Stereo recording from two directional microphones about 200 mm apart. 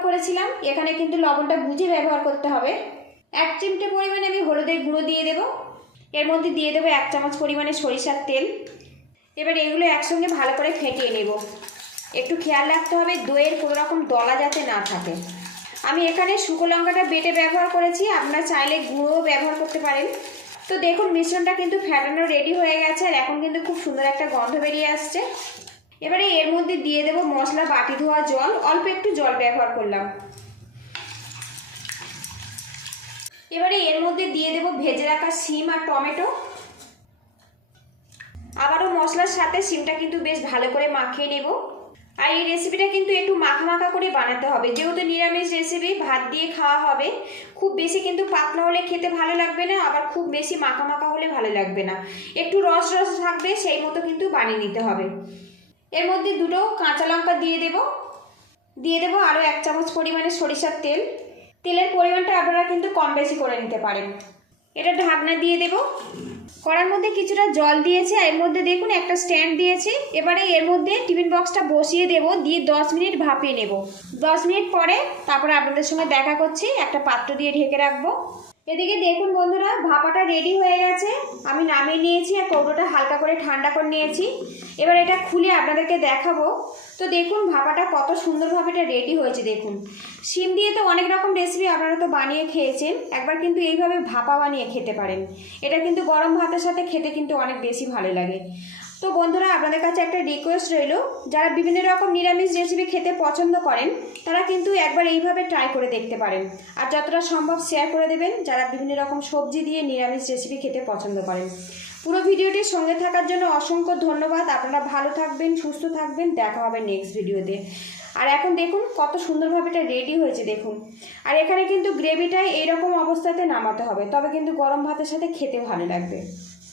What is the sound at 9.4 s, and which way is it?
A woman's voice, 45° left (ahead or behind).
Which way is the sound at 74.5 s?
35° right (ahead or behind).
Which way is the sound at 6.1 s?
35° left (ahead or behind).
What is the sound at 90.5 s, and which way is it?
A woman's voice, 35° left (ahead or behind).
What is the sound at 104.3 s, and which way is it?
A woman's voice, 40° left (ahead or behind).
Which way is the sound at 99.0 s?
40° left (ahead or behind).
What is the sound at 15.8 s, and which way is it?
A woman's voice, 50° left (ahead or behind).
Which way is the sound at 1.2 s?
35° left (ahead or behind).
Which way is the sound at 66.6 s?
45° right (ahead or behind).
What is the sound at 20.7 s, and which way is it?
A woman's voice, 45° left (ahead or behind).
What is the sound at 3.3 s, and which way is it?
A woman's voice, 40° left (ahead or behind).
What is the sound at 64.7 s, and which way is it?
A woman's voice, 40° left (ahead or behind).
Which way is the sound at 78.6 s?
40° left (ahead or behind).